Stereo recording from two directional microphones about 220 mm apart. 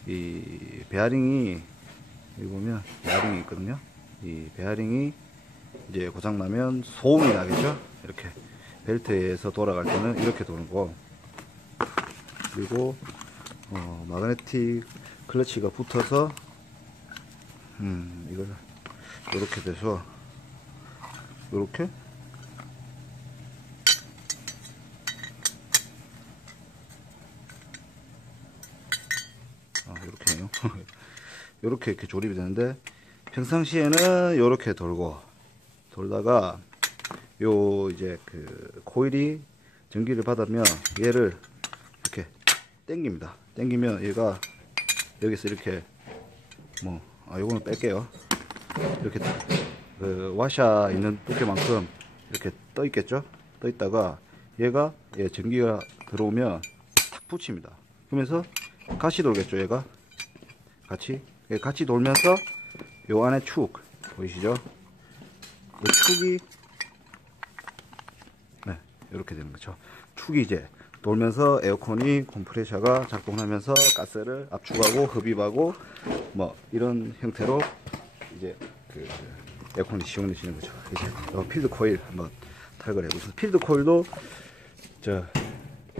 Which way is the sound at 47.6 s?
Centre (ahead or behind).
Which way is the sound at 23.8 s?
10° right (ahead or behind).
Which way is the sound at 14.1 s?
15° left (ahead or behind).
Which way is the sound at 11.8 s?
5° right (ahead or behind).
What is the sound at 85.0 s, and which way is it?
Speech, 5° left (ahead or behind).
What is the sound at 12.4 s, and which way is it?
Speech, 10° left (ahead or behind).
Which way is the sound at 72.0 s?
5° right (ahead or behind).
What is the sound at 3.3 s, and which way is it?
Speech, 5° right (ahead or behind).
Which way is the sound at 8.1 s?
5° right (ahead or behind).